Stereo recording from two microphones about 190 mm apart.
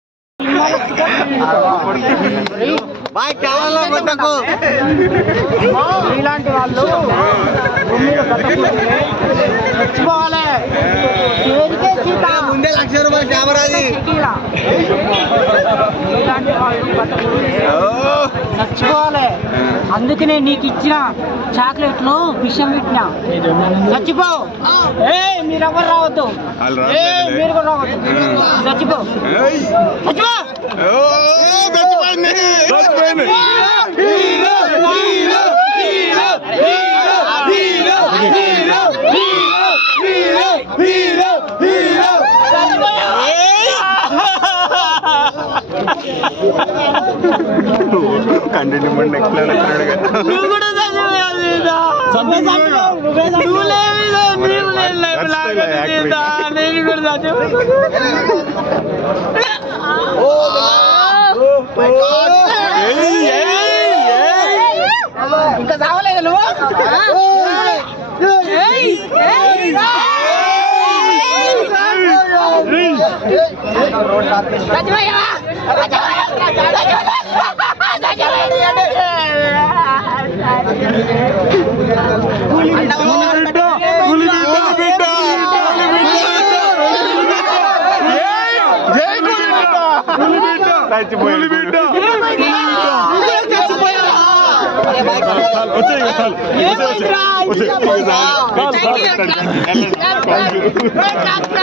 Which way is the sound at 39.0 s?
30° left (ahead or behind).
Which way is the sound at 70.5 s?
40° left (ahead or behind).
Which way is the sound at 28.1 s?
45° left (ahead or behind).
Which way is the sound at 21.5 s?
10° left (ahead or behind).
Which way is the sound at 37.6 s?
55° left (ahead or behind).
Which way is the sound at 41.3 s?
45° left (ahead or behind).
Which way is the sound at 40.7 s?
45° left (ahead or behind).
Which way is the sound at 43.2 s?
35° left (ahead or behind).